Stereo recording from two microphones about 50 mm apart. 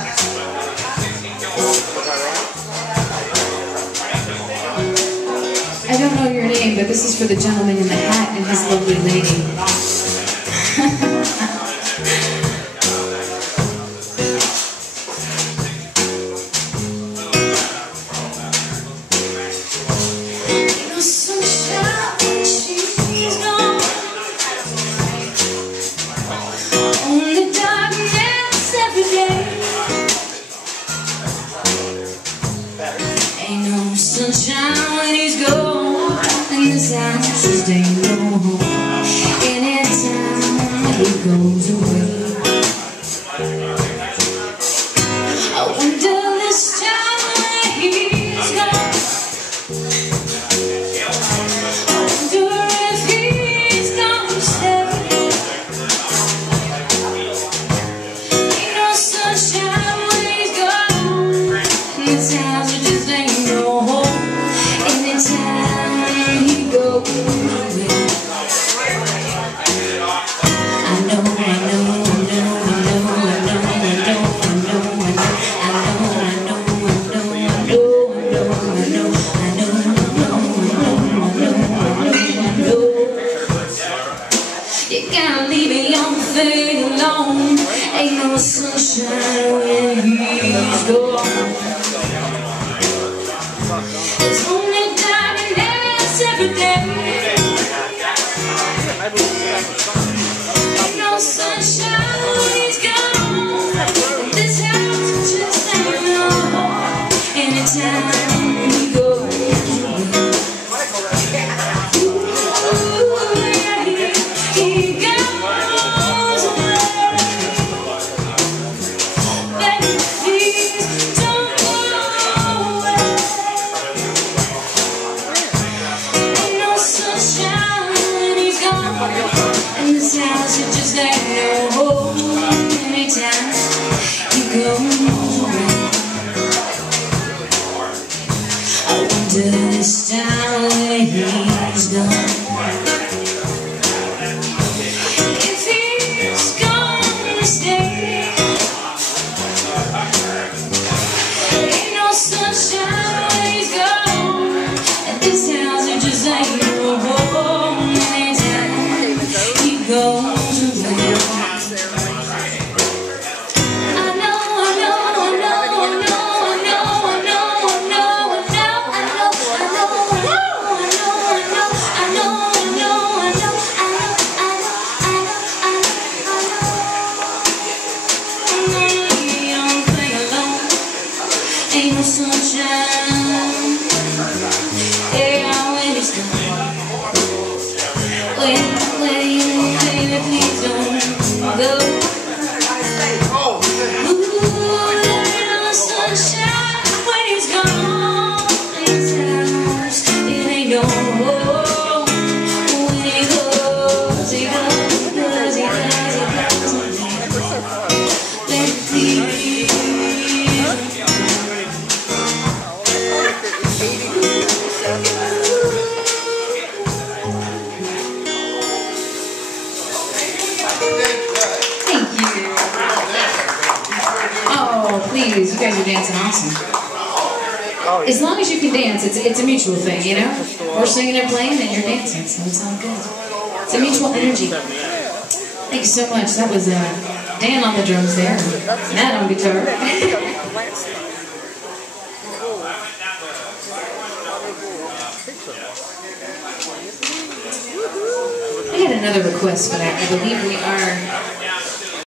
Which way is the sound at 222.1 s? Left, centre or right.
Centre.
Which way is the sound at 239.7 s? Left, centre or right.
Centre.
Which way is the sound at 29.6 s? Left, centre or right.
Left.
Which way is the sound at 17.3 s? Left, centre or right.
Centre.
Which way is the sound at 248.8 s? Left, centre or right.
Centre.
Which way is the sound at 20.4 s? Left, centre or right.
Centre.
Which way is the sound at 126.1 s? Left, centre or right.
Centre.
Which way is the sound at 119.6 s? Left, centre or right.
Centre.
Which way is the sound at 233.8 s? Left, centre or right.
Centre.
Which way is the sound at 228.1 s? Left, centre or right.
Centre.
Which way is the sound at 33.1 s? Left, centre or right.
Centre.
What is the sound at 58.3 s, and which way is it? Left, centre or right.
Music, centre.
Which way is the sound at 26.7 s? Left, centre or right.
Centre.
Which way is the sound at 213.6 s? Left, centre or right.
Centre.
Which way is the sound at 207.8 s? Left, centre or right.
Centre.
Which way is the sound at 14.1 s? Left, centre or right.
Centre.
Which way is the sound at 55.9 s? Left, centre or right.
Centre.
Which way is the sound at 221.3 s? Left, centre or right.
Centre.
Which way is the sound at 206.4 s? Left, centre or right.
Centre.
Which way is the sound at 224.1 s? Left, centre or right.
Centre.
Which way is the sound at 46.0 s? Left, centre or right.
Centre.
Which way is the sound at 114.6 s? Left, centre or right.
Centre.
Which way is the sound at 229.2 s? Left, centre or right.
Centre.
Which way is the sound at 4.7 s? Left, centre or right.
Centre.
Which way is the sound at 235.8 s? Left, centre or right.
Centre.